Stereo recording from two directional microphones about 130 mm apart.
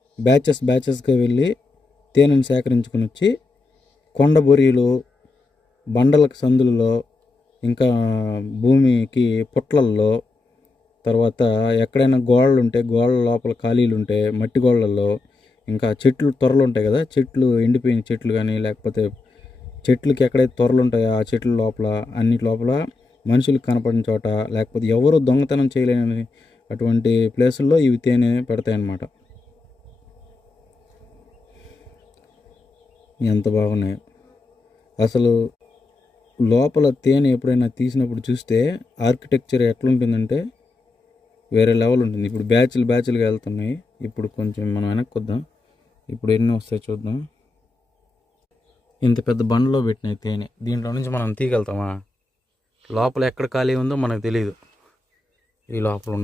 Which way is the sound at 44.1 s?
20° left (ahead or behind).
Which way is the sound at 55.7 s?
15° left (ahead or behind).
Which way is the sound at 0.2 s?
35° left (ahead or behind).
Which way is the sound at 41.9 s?
25° left (ahead or behind).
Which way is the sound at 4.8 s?
30° left (ahead or behind).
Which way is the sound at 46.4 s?
30° left (ahead or behind).